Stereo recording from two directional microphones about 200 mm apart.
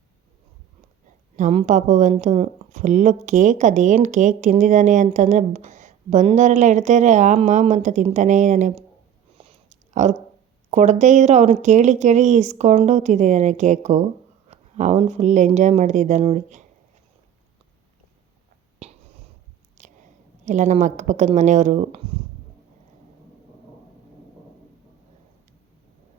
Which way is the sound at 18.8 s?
30° right (ahead or behind).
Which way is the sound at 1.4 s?
35° right (ahead or behind).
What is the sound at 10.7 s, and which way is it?
A woman's voice, 35° right (ahead or behind).